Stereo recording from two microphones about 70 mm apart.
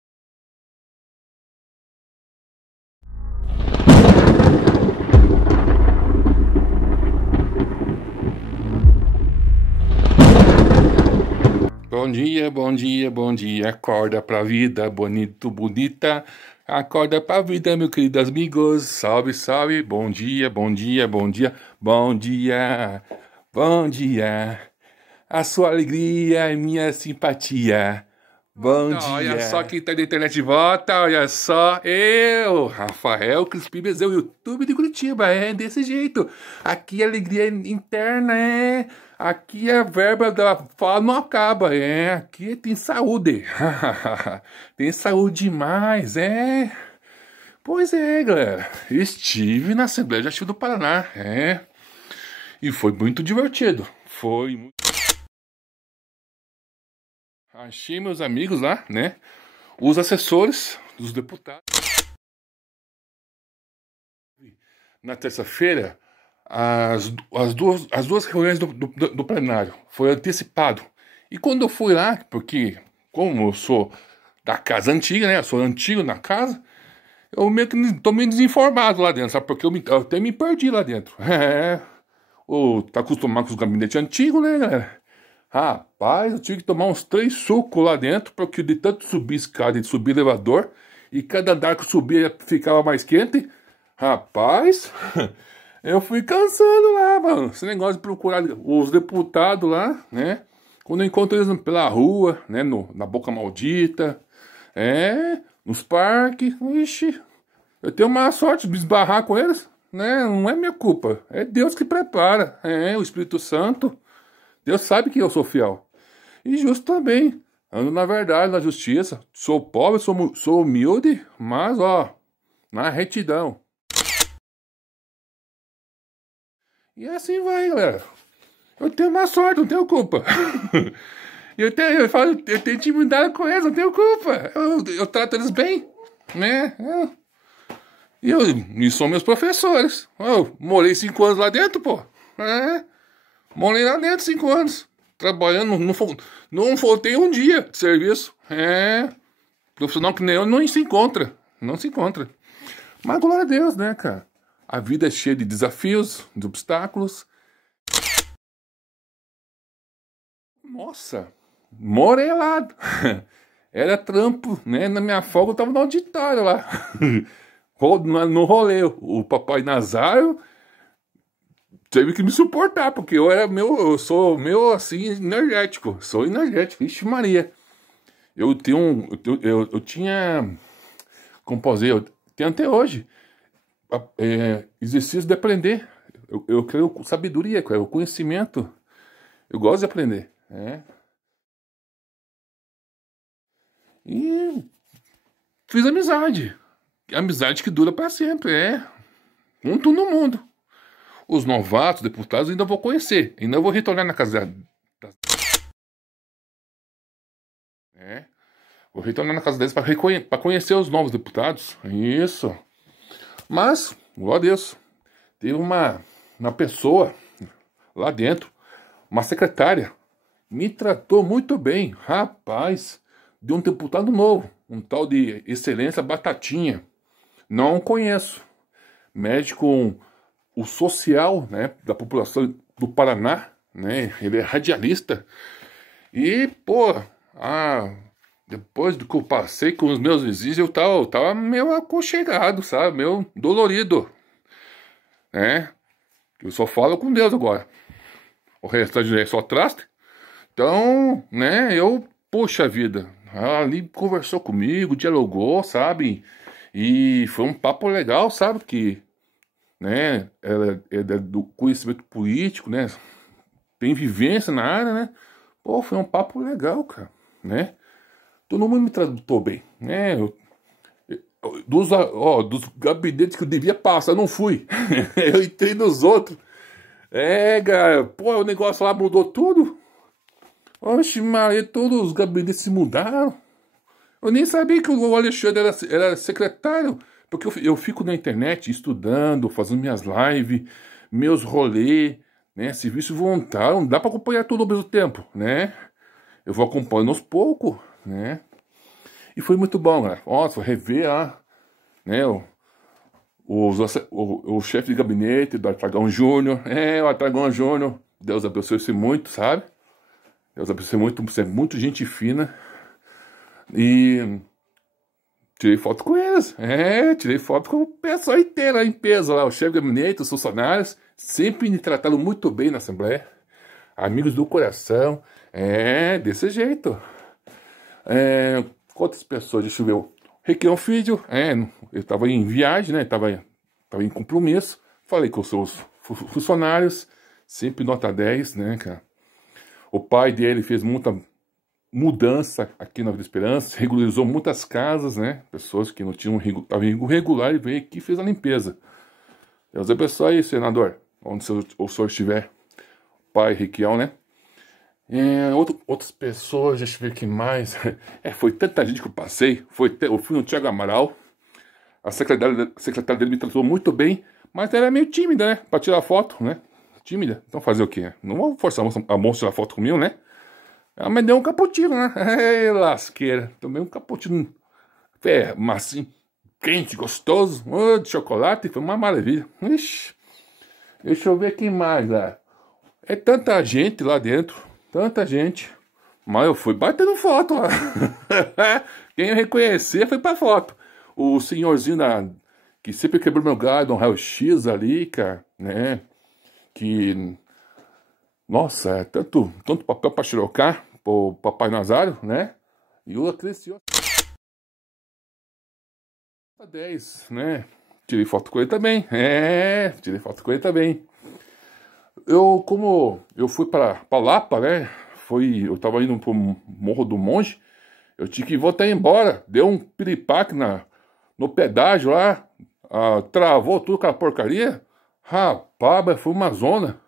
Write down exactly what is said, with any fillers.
Bom dia, bom dia, bom dia. Acorda pra vida, bonito, bonita. Acorda pra vida, meus queridos amigos. Salve, salve. Bom dia, bom dia, bom dia, bom dia, bom dia. A sua alegria é minha simpatia. Bom dia. Olha só quem tá na internet de volta, olha só. Eu, Rafael Crispim Bezerra, YouTube de Curitiba. É desse jeito. Aqui a alegria interna é... Aqui a verba da fala não acaba, é, aqui tem saúde, tem saúde demais, é, pois é, galera, estive na Assembleia Legislativa do Paraná, é, e foi muito divertido, foi muito... Achei meus amigos lá, né, os assessores dos deputados. Na terça-feira, As, as, duas, as duas reuniões do, do, do plenário foi antecipado. E quando eu fui lá, porque como eu sou da casa antiga, né? Eu sou antigo na casa, eu meio que tô meio desinformado lá dentro, sabe? Porque eu, me, eu até me perdi lá dentro. É, ou tá acostumado com os gabinetes antigos, né, galera? Rapaz, eu tive que tomar uns três sucos lá dentro, porque de tanto subir escada e subir elevador, e cada andar que eu subia ficava mais quente. Rapaz... Eu fui cansando lá, mano. Esse negócio de procurar os deputados lá, né? Quando eu encontro eles pela rua, né? No, na Boca Maldita, é, nos parques. Ixi, eu tenho uma sorte de esbarrar com eles, né? Não é minha culpa. É Deus que prepara. É, o Espírito Santo. Deus sabe que eu sou fiel. E justo também. Ando na verdade, na justiça. Sou pobre, sou, sou humilde, mas, ó, na retidão. E assim vai, galera. Eu tenho uma sorte, não tenho culpa. eu, tenho, eu, falo, eu tenho intimidade com eles, não tenho culpa. Eu, eu trato eles bem, né? E eu, eu, são meus professores. Eu morei cinco anos lá dentro, pô. É. Morei lá dentro cinco anos. Trabalhando, não, não faltei um dia de serviço. É. Profissional que nem eu não se encontra. Não se encontra. Mas glória a Deus, né, cara? A vida é cheia de desafios, de obstáculos. Nossa, morei lá. Era trampo, né? Na minha folga eu tava no auditório lá. No rolê. O papai Nazário teve que me suportar, porque eu era meu, eu sou meu assim, energético. Sou energético, ixi Maria. Eu tenho um. Eu, eu, eu tinha. Como posso dizer? Eu tenho até hoje. É, exercício de aprender. Eu, eu quero sabedoria, o conhecimento. Eu gosto de aprender. É. E fiz amizade. Amizade que dura para sempre. É. Com todo mundo. Os novatos, deputados, ainda vou conhecer. Ainda vou retornar na casa da... É. Vou retornar na casa deles para reconhe... conhecer os novos deputados. Isso. Mas, glória a Deus, teve uma, uma pessoa lá dentro, uma secretária, me tratou muito bem, rapaz, de um deputado novo, um tal de Excelência Batatinha. Não conheço. Médico o social, né, da população do Paraná, né, ele é radialista. E, pô, ah, depois do que eu passei com os meus vizinhos, eu tava, eu tava meio aconchegado, sabe, meio dolorido, né. Eu só falo com Deus agora. O restante é só traste. Então, né, eu, poxa vida, ali conversou comigo, dialogou, sabe? E foi um papo legal, sabe? Que, né, ela é do conhecimento político, né? Tem vivência na área, né? Pô, foi um papo legal, cara, né? Todo mundo me tratou bem, né? Eu, Dos, ó, dos gabinetes que eu devia passar, eu não fui. Eu entrei nos outros. É, cara, pô, o negócio lá mudou tudo. Oxe, Maria, todos os gabinetes se mudaram. Eu nem sabia que o Alexandre era, era secretário. Porque eu, eu fico na internet estudando, fazendo minhas lives, meus rolês, né? Serviço voluntário, não dá pra acompanhar tudo ao mesmo tempo, né? Eu vou acompanhando aos poucos, né? E foi muito bom, né? Nossa, rever a, né, o, o, o, o chefe de gabinete do Artragão Júnior. É, o Artragão Júnior. Deus abençoe-se muito, sabe? Deus abençoe muito, você é muito gente fina. E tirei foto com eles. É, tirei foto com o pessoal inteiro lá em peso lá. O chefe de gabinete, os funcionários. Sempre me trataram muito bem na Assembleia. Amigos do coração. É, desse jeito. É... Quantas pessoas, deixa eu ver, o Requião Filho, é, eu estava em viagem, né, estava tava em compromisso, falei com os seus funcionários, sempre nota dez, né, cara. O pai dele fez muita mudança aqui na Vida Esperança, regularizou muitas casas, né, pessoas que não tinham, estavam irregular, e veio aqui e fez a limpeza. Deus abençoe aí, senador, onde o senhor estiver, pai Requião, né. É, outro, outras pessoas, deixa eu ver que mais. É, foi tanta gente que eu passei. Foi, eu fui no Thiago Amaral. A secretária, a secretária dele me tratou muito bem, mas ela é meio tímida, né? Pra tirar foto, né? Tímida. Então fazer o quê? Não vou forçar a moça, a moça a tirar foto comigo, né? Ela me deu um cappuccino, né? É, lasqueira. Tomei um cappuccino. É, massinho, quente, gostoso. Oh, de chocolate. Foi uma maravilha. Ixi. Deixa eu ver quem mais lá. É tanta gente lá dentro. Tanta gente. Mas eu fui batendo foto lá. Quem eu reconhecer foi pra foto. O senhorzinho da, que sempre quebrou meu galho, um raio-x ali, cara, né? Que... Nossa, é tanto, tanto papel pra xerocar pro Papai Nazário, né? E o cresceu. dez, né? Tirei foto com ele também. É, tirei foto com ele também. Eu, como eu fui para Lapa, né, foi, eu tava indo pro Morro do Monge, eu tinha que voltar embora, deu um piripaque na, no pedágio lá, ah, travou tudo com a porcaria, rapaz, foi uma zona,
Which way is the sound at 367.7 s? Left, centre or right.
Centre.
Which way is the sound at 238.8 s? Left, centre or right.
Left.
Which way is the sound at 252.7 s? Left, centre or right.
Left.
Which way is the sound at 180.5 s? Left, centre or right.
Left.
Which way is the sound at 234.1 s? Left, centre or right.
Left.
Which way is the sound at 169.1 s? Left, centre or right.
Centre.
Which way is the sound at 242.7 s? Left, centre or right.
Left.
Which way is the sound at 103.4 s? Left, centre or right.
Centre.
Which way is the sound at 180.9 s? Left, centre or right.
Left.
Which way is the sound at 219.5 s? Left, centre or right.
Centre.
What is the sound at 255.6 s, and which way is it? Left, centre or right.
Speech, left.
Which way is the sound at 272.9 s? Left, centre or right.
Left.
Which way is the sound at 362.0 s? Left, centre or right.
Centre.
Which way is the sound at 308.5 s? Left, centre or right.
Left.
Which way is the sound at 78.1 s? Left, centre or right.
Centre.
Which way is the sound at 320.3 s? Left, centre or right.
Left.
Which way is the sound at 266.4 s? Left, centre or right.
Left.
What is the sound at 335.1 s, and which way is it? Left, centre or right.
Speech, centre.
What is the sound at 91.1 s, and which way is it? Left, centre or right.
Speech, left.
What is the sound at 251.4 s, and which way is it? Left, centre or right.
Speech, left.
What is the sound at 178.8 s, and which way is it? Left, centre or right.
Speech, left.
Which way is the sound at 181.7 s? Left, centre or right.
Centre.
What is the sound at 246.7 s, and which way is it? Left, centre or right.
Speech, centre.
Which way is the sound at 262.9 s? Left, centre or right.
Left.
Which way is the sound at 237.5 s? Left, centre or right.
Centre.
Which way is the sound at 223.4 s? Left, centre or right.
Left.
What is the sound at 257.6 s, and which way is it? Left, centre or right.
Speech, left.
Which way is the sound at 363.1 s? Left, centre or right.
Left.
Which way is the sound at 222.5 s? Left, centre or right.
Centre.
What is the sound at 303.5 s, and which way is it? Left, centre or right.
Speech, centre.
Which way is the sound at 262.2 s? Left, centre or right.
Centre.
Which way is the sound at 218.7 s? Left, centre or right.
Left.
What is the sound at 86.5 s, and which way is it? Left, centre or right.
Speech, left.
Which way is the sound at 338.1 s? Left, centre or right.
Left.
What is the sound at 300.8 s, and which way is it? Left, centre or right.
Speech, left.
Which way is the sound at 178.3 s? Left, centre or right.
Centre.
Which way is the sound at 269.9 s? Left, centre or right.
Left.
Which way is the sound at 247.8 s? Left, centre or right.
Left.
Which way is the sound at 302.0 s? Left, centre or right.
Left.